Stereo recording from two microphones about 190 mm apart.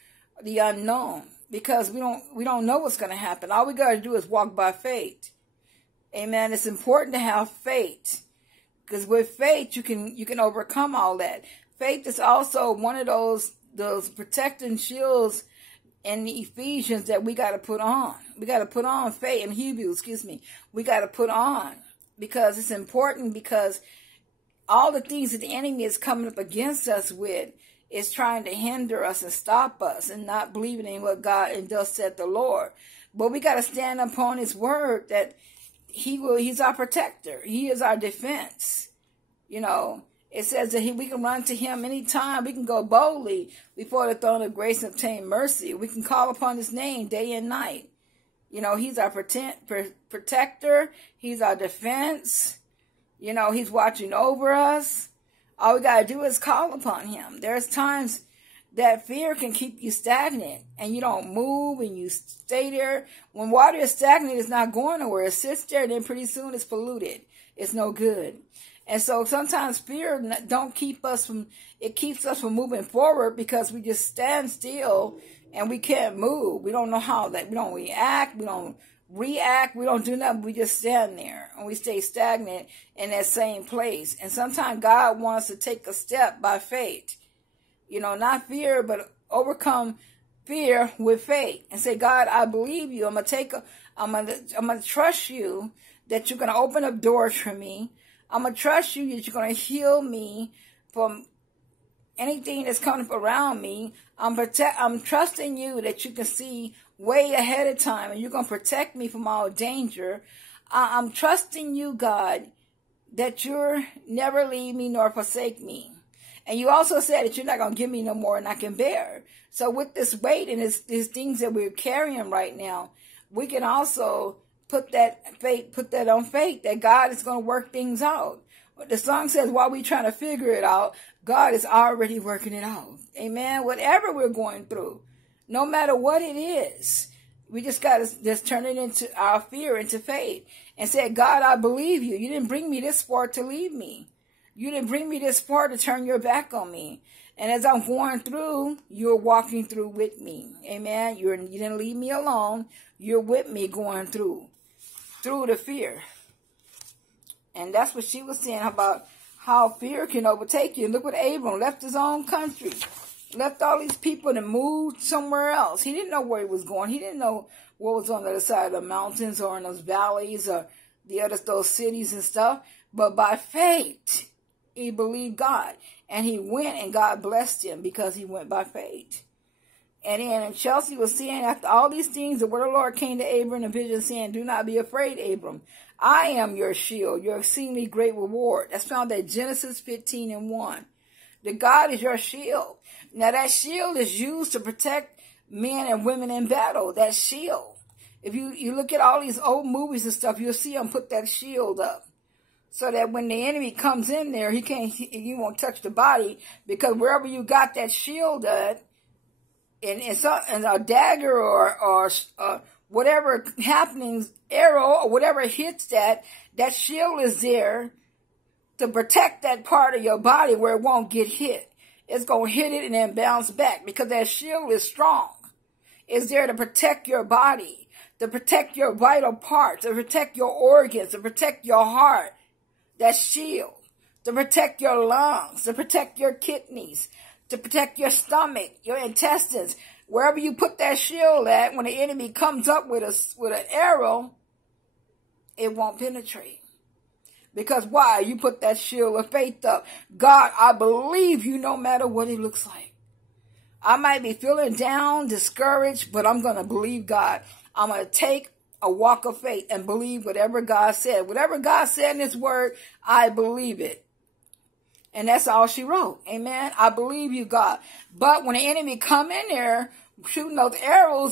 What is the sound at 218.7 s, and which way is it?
A woman's voice, 45° right (ahead or behind).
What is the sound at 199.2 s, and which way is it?
Speech, 45° right (ahead or behind).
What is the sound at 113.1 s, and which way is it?
A woman's voice, centre (ahead or behind).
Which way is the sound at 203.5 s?
40° right (ahead or behind).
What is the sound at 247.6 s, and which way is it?
A woman's voice, 40° right (ahead or behind).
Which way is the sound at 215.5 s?
45° right (ahead or behind).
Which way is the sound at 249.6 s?
45° right (ahead or behind).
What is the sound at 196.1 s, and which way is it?
Speech, 40° right (ahead or behind).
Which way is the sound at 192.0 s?
5° right (ahead or behind).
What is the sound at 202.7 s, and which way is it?
Speech, 45° right (ahead or behind).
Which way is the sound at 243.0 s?
45° right (ahead or behind).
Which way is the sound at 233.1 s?
45° right (ahead or behind).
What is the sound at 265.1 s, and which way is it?
Speech, 5° right (ahead or behind).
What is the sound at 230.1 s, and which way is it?
A woman's voice, 45° right (ahead or behind).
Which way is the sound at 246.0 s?
45° right (ahead or behind).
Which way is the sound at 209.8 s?
45° right (ahead or behind).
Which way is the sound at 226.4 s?
45° right (ahead or behind).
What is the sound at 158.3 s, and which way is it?
A woman's voice, 40° right (ahead or behind).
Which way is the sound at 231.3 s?
45° right (ahead or behind).